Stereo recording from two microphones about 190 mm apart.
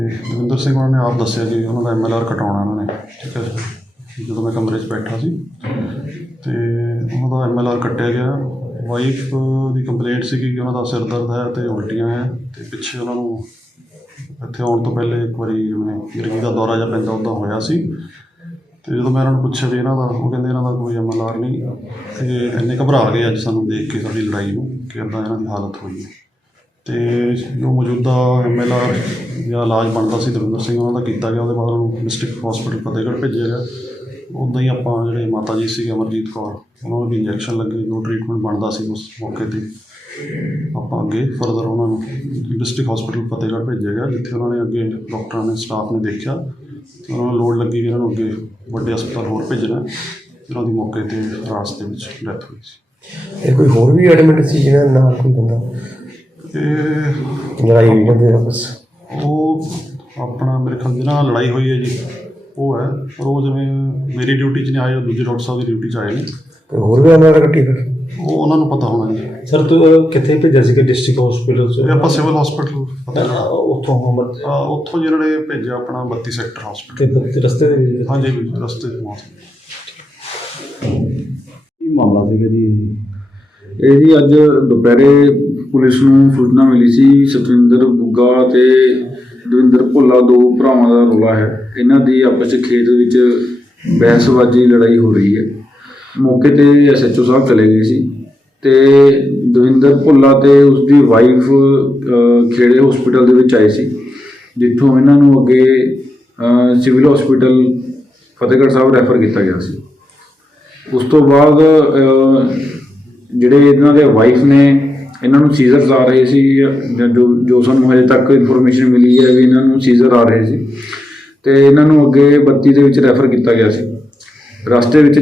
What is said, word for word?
ਦਵਿੰਦਰ ਸਿੰਘ ਉਹਨਾਂ ਨੇ ਆਪ ਦੱਸਿਆ ਕਿ ਉਹਨਾਂ ਦਾ ਐਮ ਐਲ ਆਰ ਕਟਾਉਣਾ ਉਹਨਾਂ ਨੇ, ਠੀਕ ਹੈ। ਜਦੋਂ ਮੈਂ ਕਮਰੇ 'ਚ ਬੈਠਾ ਸੀ ਅਤੇ ਉਹਨਾਂ ਦਾ ਐਮ ਐਲ ਆਰ ਕੱਟਿਆ ਗਿਆ। ਵਾਈਫ ਦੀ ਕੰਪਲੇਂਟ ਸੀਗੀ ਕਿ ਉਹਨਾਂ ਦਾ ਸਿਰ ਦਰਦ ਹੈ ਅਤੇ ਉਲਟੀਆਂ ਹੈ, ਅਤੇ ਪਿੱਛੇ ਉਹਨਾਂ ਨੂੰ ਇੱਥੇ ਆਉਣ ਤੋਂ ਪਹਿਲੇ ਇੱਕ ਵਾਰੀ ਜਿਵੇਂ ਗਿਰਗੀ ਦਾ ਦੌਰਾ ਜਿਹਾ ਪੈਂਦਾ ਉੱਦਾਂ ਹੋਇਆ ਸੀ। ਅਤੇ ਜਦੋਂ ਮੈਂ ਇਹਨਾਂ ਨੂੰ ਪੁੱਛਿਆ ਵੀ ਇਹਨਾਂ ਦਾ, ਉਹ ਕਹਿੰਦੇ ਇਹਨਾਂ ਦਾ ਕੋਈ ਐਮ ਐਲ ਆਰ ਨਹੀਂ, ਅਤੇ ਇੰਨੇ ਘਬਰਾ ਗਏ ਅੱਜ ਸਾਨੂੰ ਦੇਖ ਕੇ ਸਾਡੀ ਲੜਾਈ ਨੂੰ ਕਿ ਇੱਦਾਂ ਇਹਨਾਂ ਦੀ ਹਾਲਤ ਹੋਈ। ਅਤੇ ਜੋ ਮੌਜੂਦਾ ਐਮ ਐਲ ਆਰ ਜਾਂ ਇਲਾਜ ਬਣਦਾ ਸੀ ਦਵਿੰਦਰ ਸਿੰਘ ਉਹਨਾਂ ਦਾ ਕੀਤਾ ਗਿਆ। ਉਹਦੇ ਬਾਅਦ ਉਹਨੂੰ ਡਿਸਟ੍ਰਿਕਟ ਹੋਸਪਿਟਲ ਫਤਿਹਗੜ੍ਹ ਭੇਜਿਆ ਗਿਆ। ਉੱਦਾਂ ਹੀ ਆਪਾਂ ਜਿਹੜੇ ਮਾਤਾ ਜੀ ਸੀਗੇ ਅਮਰਜੀਤ ਕੌਰ, ਉਹਨਾਂ ਨੂੰ ਵੀ ਇੰਜੈਕਸ਼ਨ ਲੱਗੇ, ਜੋ ਟਰੀਟਮੈਂਟ ਬਣਦਾ ਸੀ ਉਸ ਮੌਕੇ 'ਤੇ ਆਪਾਂ ਅੱਗੇ ਫਰਦਰ ਉਹਨਾਂ ਨੂੰ ਡਿਸਟ੍ਰਿਕਟ ਹੋਸਪਿਟਲ ਫਤਿਹਗੜ੍ਹ ਭੇਜਿਆ ਗਿਆ, ਜਿੱਥੇ ਉਹਨਾਂ ਨੇ ਅੱਗੇ ਡਾਕਟਰਾਂ ਨੇ ਸਟਾਫ ਨੇ ਦੇਖਿਆ ਅਤੇ ਉਹਨਾਂ ਨੂੰ ਲੋੜ ਲੱਗੀ ਵੀ ਇਹਨਾਂ ਨੂੰ ਅੱਗੇ ਵੱਡੇ ਹਸਪਤਾਲ ਹੋਰ ਭੇਜਣਾ। ਉਹਨਾਂ ਦੀ ਮੌਕੇ 'ਤੇ ਰਾਸਤੇ ਵਿੱਚ ਡੈਥ ਹੋਈ ਸੀ। ਇਹ ਕੋਈ ਹੋਰ ਵੀ ਐਡਮਿਟ ਸੀ ਜਿਹਨਾਂ ਨਾਲ ਕੋਈ ਬੰਦਾ ਇਹ ਲੜਾਈ ਹੋਈ ਜਾਂਦੀ ਆਪਸ? ਉਹ ਆਪਣਾ ਮੇਰੇ ਖਿਆਲ ਜਿਹਨਾਂ ਨਾਲ ਲੜਾਈ ਹੋਈ ਹੈ ਜੀ ਉਹ ਹੈ, ਪਰ ਉਹ ਜਿਵੇਂ ਮੇਰੀ ਡਿਊਟੀ 'ਚ ਨਹੀਂ ਆਏ, ਉਹ ਦੂਜੇ ਡਾਕਟਰ ਸਾਹਿਬ ਦੀ ਡਿਊਟੀ 'ਚ ਆਏ ਨੇ। ਹੋਰ ਵੀ ਉਹਨਾਂ ਦਾ ਕੱਟੀ ਫਿਰ ਉਹ ਉਹਨਾਂ ਨੂੰ ਪਤਾ ਹੋਣਾ ਜੀ। ਸਰ ਤੂੰ ਕਿੱਥੇ ਭੇਜਿਆ ਸੀ ਕਿ ਡਿਸਟ੍ਰਿਕਟ ਹੋਸਪਿਟਲ 'ਚ? ਆਪਾਂ ਸਿਵਲ ਹੋਸਪਿਟਲ ਉੱਥੋਂ ਉੱਥੋਂ ਜਿਹਨਾਂ ਨੇ ਭੇਜਿਆ ਆਪਣਾ ਬੱਤੀ ਸੈਕਟਰ ਹੋਸਪਿਟਲ ਰਸਤੇ ਦੇ? ਹਾਂਜੀ ਰਸਤੇ ਕੀ ਮਾਮਲਾ ਸੀਗਾ ਜੀ ਇਹ? ਜੀ ਅੱਜ ਦੁਪਹਿਰੇ ਪੁਲਿਸ ਨੂੰ ਸੂਚਨਾ ਮਿਲੀ ਸੀ ਸਤਵਿੰਦਰ ਬੁੱਗਾ ਅਤੇ ਦਵਿੰਦਰ ਭੋਲਾ ਦੋ ਭਰਾਵਾਂ ਦਾ ਰੌਲਾ ਹੈ। ਇਹਨਾਂ ਦੀ ਆਪਸ 'ਚ ਖੇਤ ਵਿੱਚ ਬਹਿਸਬਾਜ਼ੀ ਲੜਾਈ ਹੋ ਰਹੀ ਹੈ। ਮੌਕੇ 'ਤੇ ਐਸ ਐਚ ਓ ਸਾਹਿਬ ਚਲੇ ਗਏ ਸੀ ਅਤੇ ਦਵਿੰਦਰ ਭੋਲਾ ਅਤੇ ਉਸਦੀ ਵਾਈਫ ਖੇੜੇ ਹੋਸਪਿਟਲ ਦੇ ਵਿੱਚ ਆਏ ਸੀ, ਜਿੱਥੋਂ ਇਹਨਾਂ ਨੂੰ ਅੱਗੇ civil hospital Fatehgarh Sahib refer ਕੀਤਾ ਗਿਆ ਸੀ। ਉਸ ਤੋਂ ਬਾਅਦ ਜਿਹੜੇ ਇਹਨਾਂ ਦੇ ਵਾਈਫ ਨੇ ਇਹਨਾਂ ਨੂੰ ਸੀਜ਼ਰਸ ਆ ਰਹੇ ਸੀ, ਜੋ ਜੋ ਸਾਨੂੰ ਹਜੇ ਤੱਕ ਇਨਫੋਰਮੇਸ਼ਨ ਮਿਲੀ ਹੈ ਵੀ ਇਹਨਾਂ ਨੂੰ ਸੀਜ਼ਰ ਆ ਰਹੇ ਸੀ, ਅਤੇ ਇਹਨਾਂ ਨੂੰ ਅੱਗੇ ਬੱਤੀ ਦੇ ਵਿੱਚ ਰੈਫਰ ਕੀਤਾ ਗਿਆ ਸੀ। ਰਸਤੇ ਵਿੱਚ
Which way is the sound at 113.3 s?
5° right (ahead or behind).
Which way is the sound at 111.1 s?
5° right (ahead or behind).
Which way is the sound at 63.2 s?
Centre (ahead or behind).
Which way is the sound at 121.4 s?
5° right (ahead or behind).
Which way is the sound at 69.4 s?
30° left (ahead or behind).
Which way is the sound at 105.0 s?
Centre (ahead or behind).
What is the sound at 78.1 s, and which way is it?
Speech, centre (ahead or behind).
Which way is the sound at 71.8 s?
Centre (ahead or behind).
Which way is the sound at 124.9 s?
5° right (ahead or behind).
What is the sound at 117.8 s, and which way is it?
A man's voice, 5° right (ahead or behind).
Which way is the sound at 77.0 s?
30° left (ahead or behind).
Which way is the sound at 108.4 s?
5° right (ahead or behind).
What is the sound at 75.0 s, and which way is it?
Speech, centre (ahead or behind).